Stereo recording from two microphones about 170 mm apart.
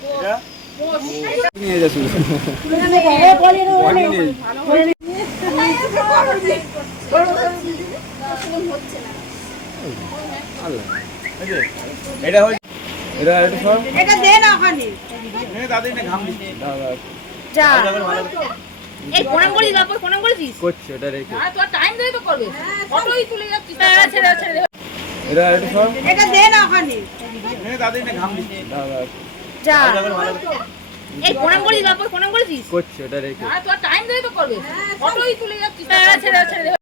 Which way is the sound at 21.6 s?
55° left (ahead or behind).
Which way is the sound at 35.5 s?
55° left (ahead or behind).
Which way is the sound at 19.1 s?
45° left (ahead or behind).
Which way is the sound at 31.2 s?
45° left (ahead or behind).